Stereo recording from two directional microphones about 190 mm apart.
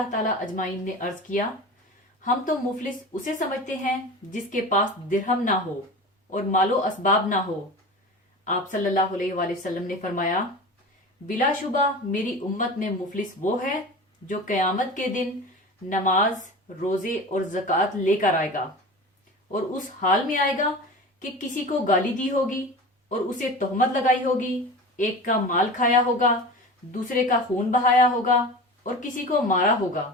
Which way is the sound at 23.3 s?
45° left (ahead or behind).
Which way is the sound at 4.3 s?
40° left (ahead or behind).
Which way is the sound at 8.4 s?
45° left (ahead or behind).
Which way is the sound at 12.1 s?
45° left (ahead or behind).